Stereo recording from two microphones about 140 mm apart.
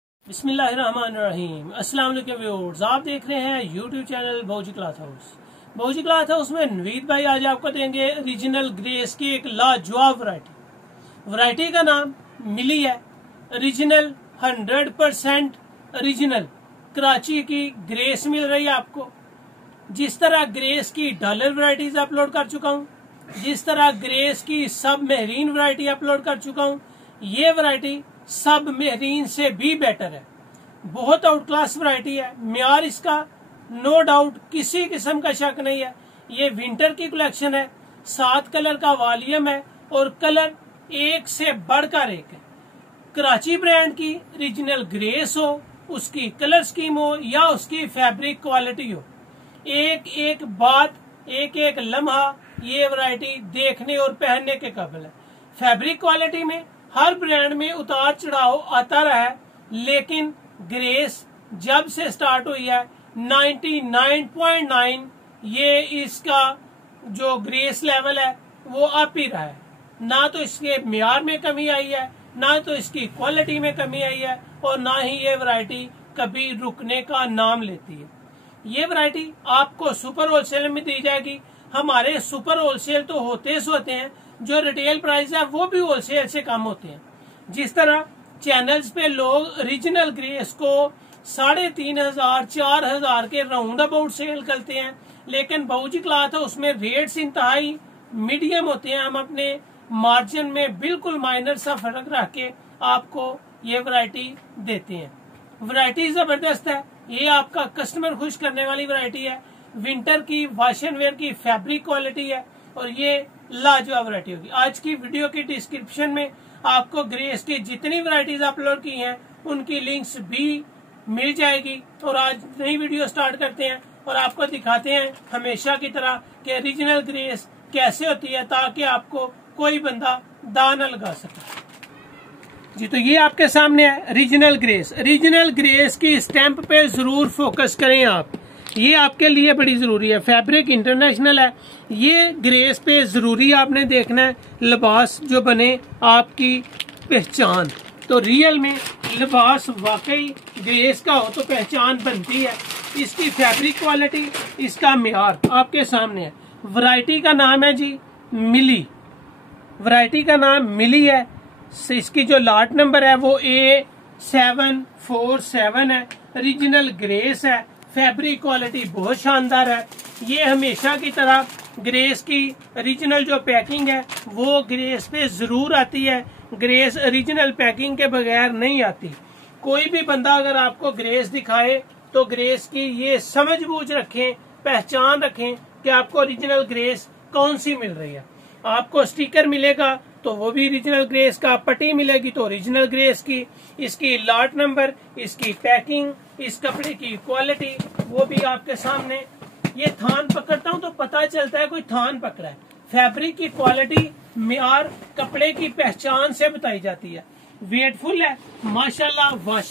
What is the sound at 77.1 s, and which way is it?
A woman's voice, 40° left (ahead or behind).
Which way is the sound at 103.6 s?
40° left (ahead or behind).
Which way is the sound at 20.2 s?
45° left (ahead or behind).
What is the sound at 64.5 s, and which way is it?
Speech, centre (ahead or behind).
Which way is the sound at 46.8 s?
40° left (ahead or behind).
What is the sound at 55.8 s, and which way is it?
Speech, 40° left (ahead or behind).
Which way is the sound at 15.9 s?
40° left (ahead or behind).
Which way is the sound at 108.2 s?
40° left (ahead or behind).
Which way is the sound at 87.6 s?
40° left (ahead or behind).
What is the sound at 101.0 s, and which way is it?
Speech, 40° left (ahead or behind).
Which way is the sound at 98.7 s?
40° left (ahead or behind).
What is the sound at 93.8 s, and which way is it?
Speech, 40° left (ahead or behind).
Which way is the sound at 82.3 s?
40° left (ahead or behind).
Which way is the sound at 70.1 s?
35° left (ahead or behind).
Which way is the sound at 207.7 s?
55° left (ahead or behind).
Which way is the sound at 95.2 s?
45° left (ahead or behind).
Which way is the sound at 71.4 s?
Centre (ahead or behind).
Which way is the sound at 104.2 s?
Centre (ahead or behind).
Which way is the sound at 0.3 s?
40° left (ahead or behind).